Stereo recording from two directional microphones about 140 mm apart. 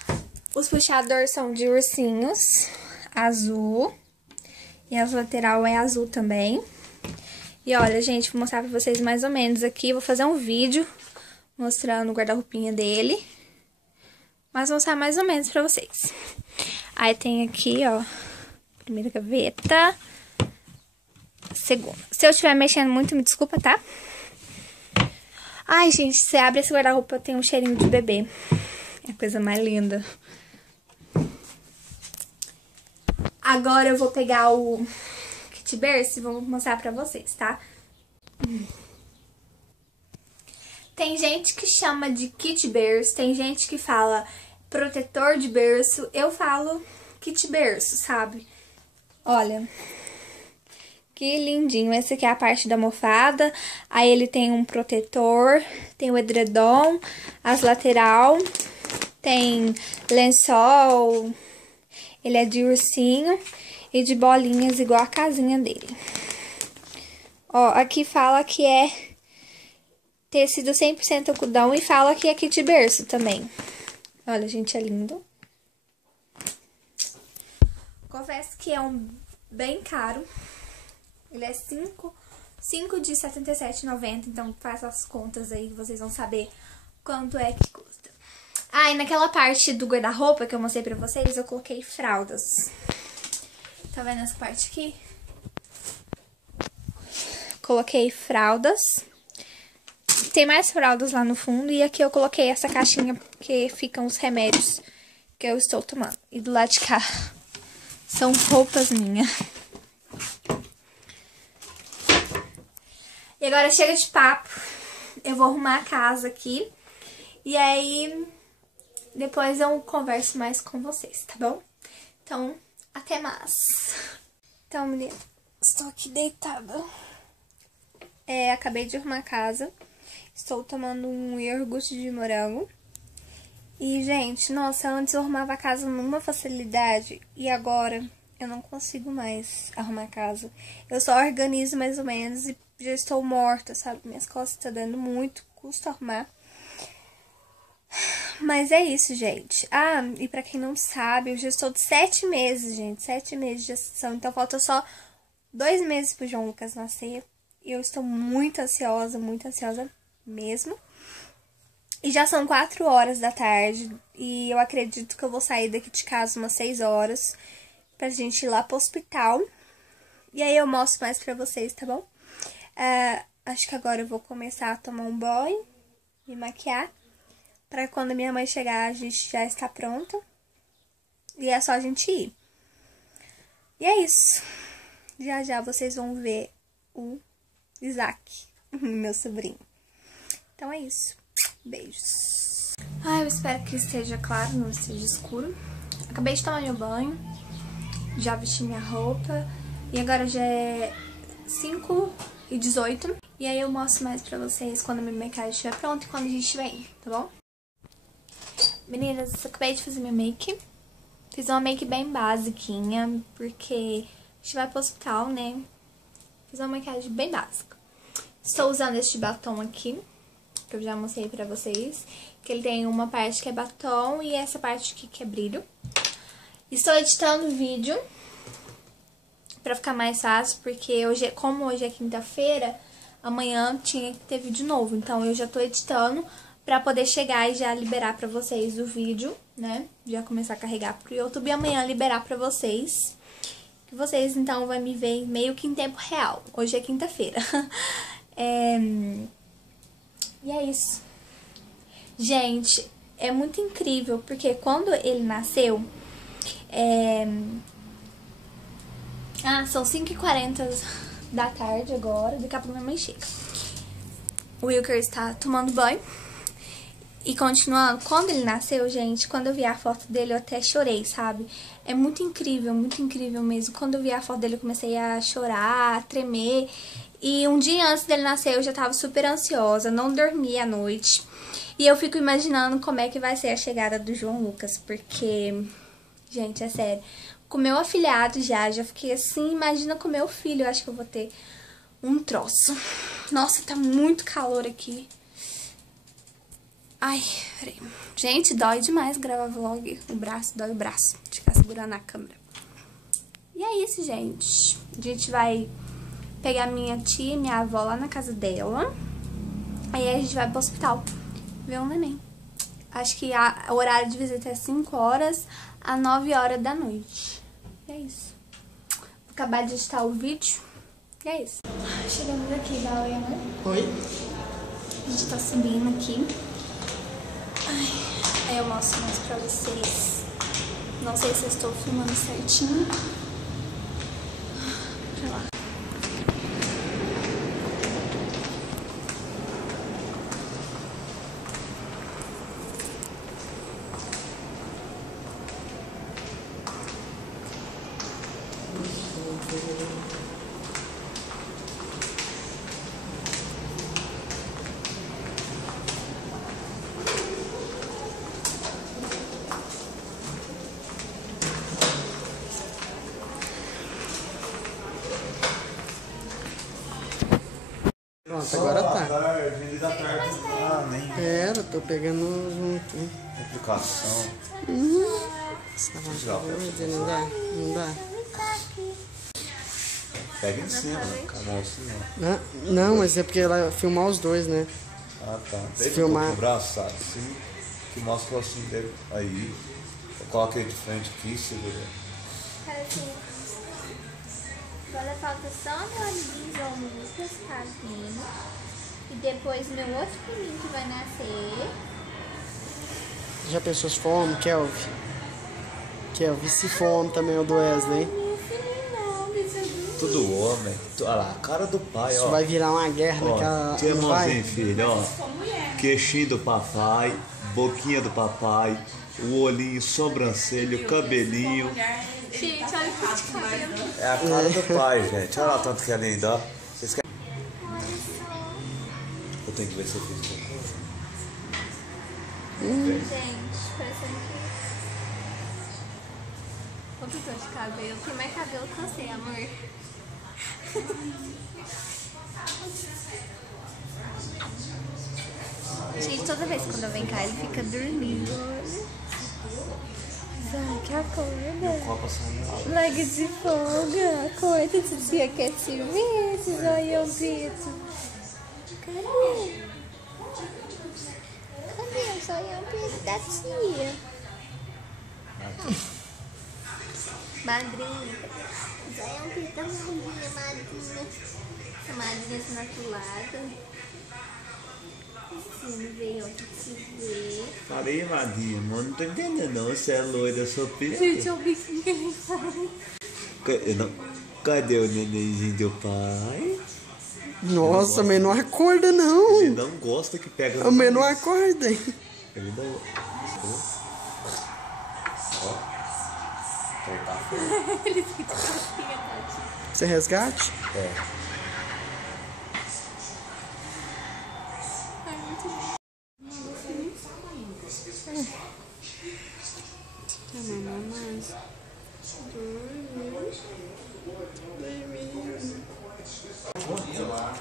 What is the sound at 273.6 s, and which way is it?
A woman's voice, 5° right (ahead or behind).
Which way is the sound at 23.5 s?
15° right (ahead or behind).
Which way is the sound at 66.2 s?
5° right (ahead or behind).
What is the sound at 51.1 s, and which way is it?
Speech, 5° right (ahead or behind).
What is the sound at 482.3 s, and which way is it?
Speech, 10° left (ahead or behind).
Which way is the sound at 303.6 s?
5° right (ahead or behind).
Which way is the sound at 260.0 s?
Centre (ahead or behind).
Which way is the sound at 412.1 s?
10° right (ahead or behind).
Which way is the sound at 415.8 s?
70° left (ahead or behind).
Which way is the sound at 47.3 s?
15° right (ahead or behind).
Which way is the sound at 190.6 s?
10° right (ahead or behind).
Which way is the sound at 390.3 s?
30° left (ahead or behind).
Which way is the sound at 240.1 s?
Centre (ahead or behind).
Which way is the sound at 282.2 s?
5° right (ahead or behind).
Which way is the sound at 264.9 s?
5° left (ahead or behind).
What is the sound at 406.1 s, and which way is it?
Speech, 10° right (ahead or behind).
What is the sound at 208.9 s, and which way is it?
A woman's voice, 10° right (ahead or behind).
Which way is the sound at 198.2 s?
5° right (ahead or behind).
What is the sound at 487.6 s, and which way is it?
Speech, 15° right (ahead or behind).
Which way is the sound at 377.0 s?
5° right (ahead or behind).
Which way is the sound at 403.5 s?
5° right (ahead or behind).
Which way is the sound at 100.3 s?
5° right (ahead or behind).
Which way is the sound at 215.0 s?
5° right (ahead or behind).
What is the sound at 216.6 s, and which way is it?
A woman's voice, 10° right (ahead or behind).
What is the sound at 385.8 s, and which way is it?
Speech, 10° right (ahead or behind).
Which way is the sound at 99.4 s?
5° right (ahead or behind).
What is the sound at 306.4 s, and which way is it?
A woman's voice, 5° right (ahead or behind).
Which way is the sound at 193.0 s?
10° right (ahead or behind).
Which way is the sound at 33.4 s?
15° right (ahead or behind).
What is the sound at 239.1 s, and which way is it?
A woman's voice, 10° right (ahead or behind).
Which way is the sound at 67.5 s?
5° right (ahead or behind).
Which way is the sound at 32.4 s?
75° right (ahead or behind).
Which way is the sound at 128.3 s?
10° right (ahead or behind).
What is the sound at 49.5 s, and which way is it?
Speech, 15° right (ahead or behind).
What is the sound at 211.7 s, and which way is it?
A woman's voice, 10° right (ahead or behind).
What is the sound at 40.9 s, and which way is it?
A woman's voice, 5° right (ahead or behind).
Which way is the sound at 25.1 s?
10° right (ahead or behind).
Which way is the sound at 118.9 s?
15° right (ahead or behind).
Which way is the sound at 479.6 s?
50° left (ahead or behind).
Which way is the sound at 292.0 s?
Centre (ahead or behind).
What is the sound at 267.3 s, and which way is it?
A woman's voice, 5° right (ahead or behind).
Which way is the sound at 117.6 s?
15° right (ahead or behind).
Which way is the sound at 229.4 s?
5° right (ahead or behind).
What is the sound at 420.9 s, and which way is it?
A man's voice, 70° left (ahead or behind).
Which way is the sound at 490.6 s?
20° right (ahead or behind).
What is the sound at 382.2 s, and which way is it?
Speech, 15° right (ahead or behind).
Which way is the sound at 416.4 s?
55° left (ahead or behind).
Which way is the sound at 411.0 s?
30° left (ahead or behind).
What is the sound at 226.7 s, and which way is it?
A woman's voice, 5° right (ahead or behind).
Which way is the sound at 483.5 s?
50° left (ahead or behind).